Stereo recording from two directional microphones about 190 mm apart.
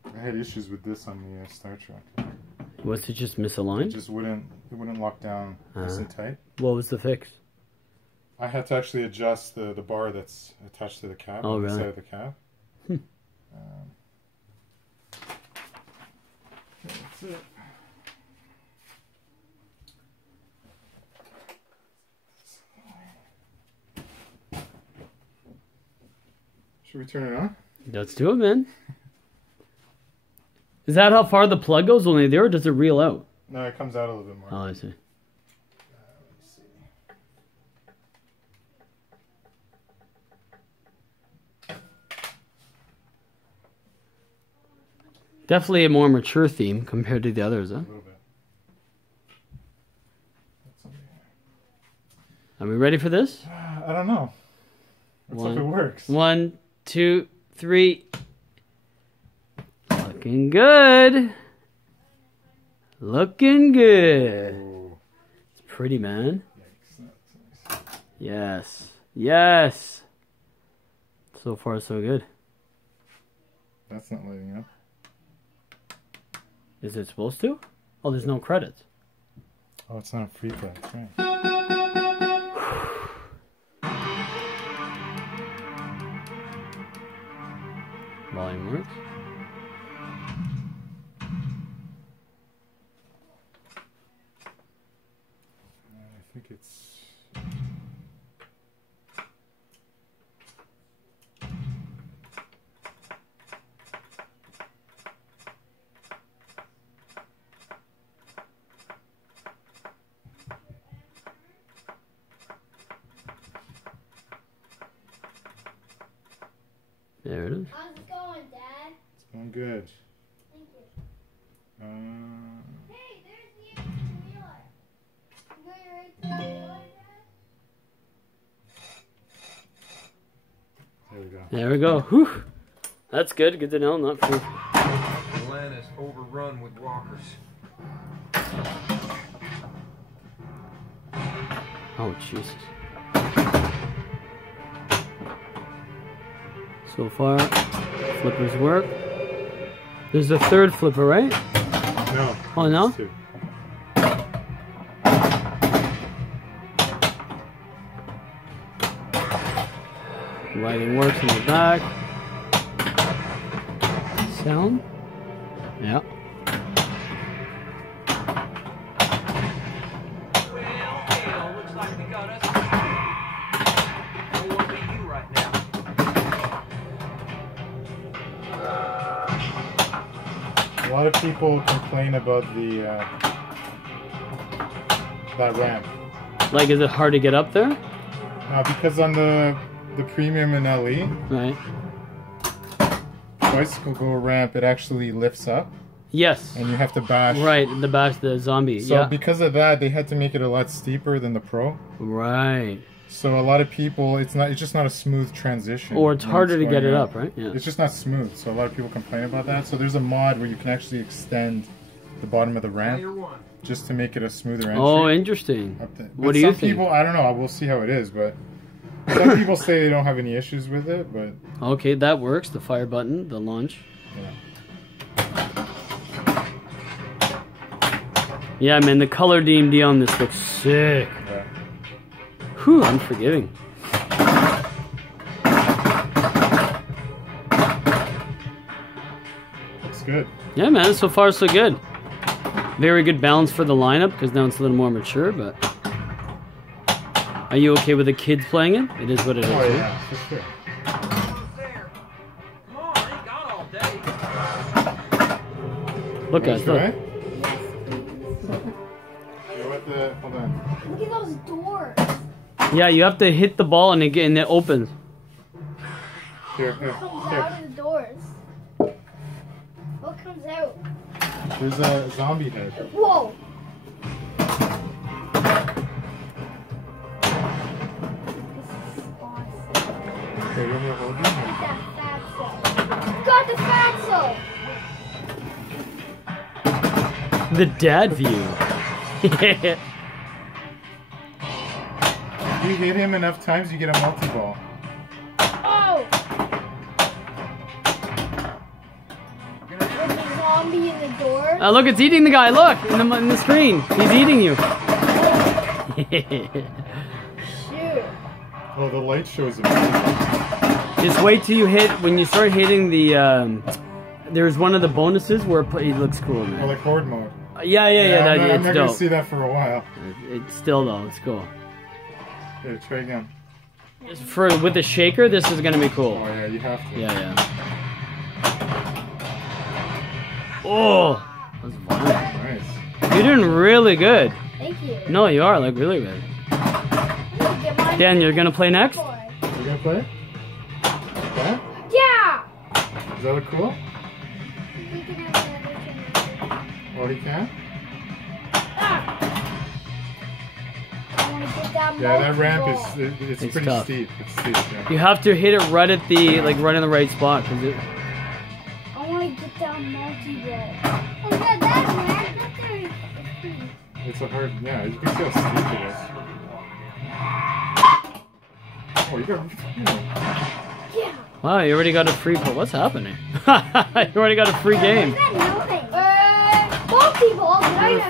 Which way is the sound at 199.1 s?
40° right (ahead or behind).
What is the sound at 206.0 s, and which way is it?
Speech, 5° left (ahead or behind).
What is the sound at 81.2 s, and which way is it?
Music, centre (ahead or behind).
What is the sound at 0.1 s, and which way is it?
Speech, 20° right (ahead or behind).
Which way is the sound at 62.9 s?
5° left (ahead or behind).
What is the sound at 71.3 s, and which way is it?
Speech, 10° left (ahead or behind).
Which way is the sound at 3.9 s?
20° right (ahead or behind).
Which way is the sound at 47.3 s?
Centre (ahead or behind).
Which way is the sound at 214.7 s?
5° left (ahead or behind).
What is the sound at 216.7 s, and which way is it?
Speech, 45° right (ahead or behind).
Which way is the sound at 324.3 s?
5° right (ahead or behind).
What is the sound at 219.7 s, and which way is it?
Speech, 50° right (ahead or behind).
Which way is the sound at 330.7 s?
Centre (ahead or behind).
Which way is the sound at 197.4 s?
5° left (ahead or behind).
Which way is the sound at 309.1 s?
50° right (ahead or behind).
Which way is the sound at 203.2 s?
45° right (ahead or behind).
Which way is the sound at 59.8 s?
10° left (ahead or behind).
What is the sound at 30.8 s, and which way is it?
Speech, 5° left (ahead or behind).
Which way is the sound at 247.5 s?
Centre (ahead or behind).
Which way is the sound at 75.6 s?
5° right (ahead or behind).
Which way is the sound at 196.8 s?
40° right (ahead or behind).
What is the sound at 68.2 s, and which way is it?
Speech, 10° left (ahead or behind).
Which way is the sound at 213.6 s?
45° right (ahead or behind).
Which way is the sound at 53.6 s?
25° right (ahead or behind).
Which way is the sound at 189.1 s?
50° right (ahead or behind).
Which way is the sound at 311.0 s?
15° right (ahead or behind).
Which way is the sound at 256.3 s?
5° left (ahead or behind).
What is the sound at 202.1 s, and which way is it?
Speech, 5° left (ahead or behind).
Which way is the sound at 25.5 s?
15° right (ahead or behind).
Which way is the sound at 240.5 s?
Centre (ahead or behind).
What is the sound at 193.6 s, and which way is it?
Speech, 50° right (ahead or behind).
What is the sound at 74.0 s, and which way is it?
Speech, 50° right (ahead or behind).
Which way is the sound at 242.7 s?
Centre (ahead or behind).